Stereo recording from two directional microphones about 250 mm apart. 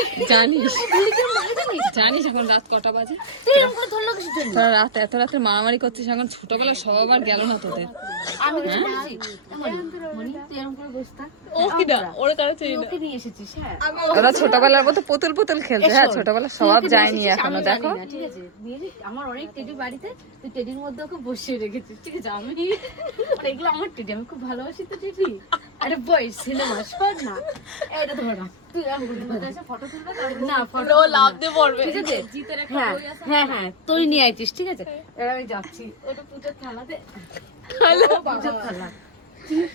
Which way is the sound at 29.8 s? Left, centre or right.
Centre.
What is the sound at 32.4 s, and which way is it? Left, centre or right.
A woman's voice, centre.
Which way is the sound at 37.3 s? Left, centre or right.
Left.